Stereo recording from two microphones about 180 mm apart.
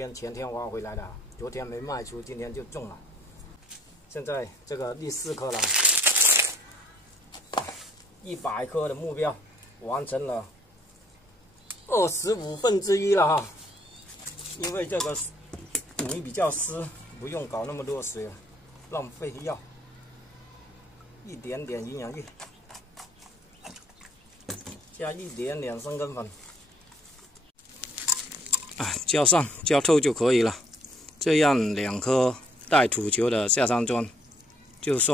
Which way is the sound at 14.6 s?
20° left (ahead or behind).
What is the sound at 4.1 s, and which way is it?
Speech, 15° left (ahead or behind).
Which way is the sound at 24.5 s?
5° left (ahead or behind).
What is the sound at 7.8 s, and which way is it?
Speech, centre (ahead or behind).